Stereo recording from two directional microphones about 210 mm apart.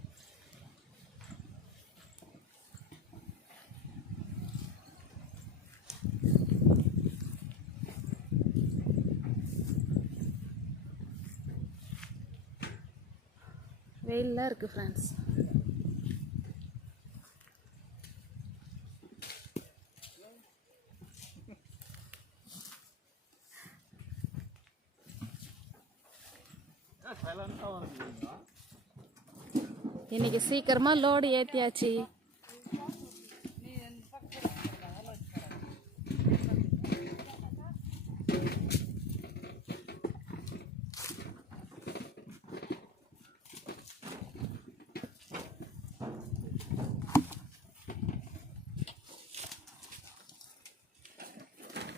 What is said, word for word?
வெயிலா இருக்கு ஃப்ரெண்ட்ஸ். இன்னைக்கு சீக்கிரமா லோடு ஏத்தியாச்சு.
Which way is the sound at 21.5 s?
30° left (ahead or behind).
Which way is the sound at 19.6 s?
35° left (ahead or behind).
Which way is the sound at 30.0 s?
25° right (ahead or behind).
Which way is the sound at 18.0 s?
50° left (ahead or behind).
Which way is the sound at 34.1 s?
10° left (ahead or behind).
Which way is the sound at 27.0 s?
10° right (ahead or behind).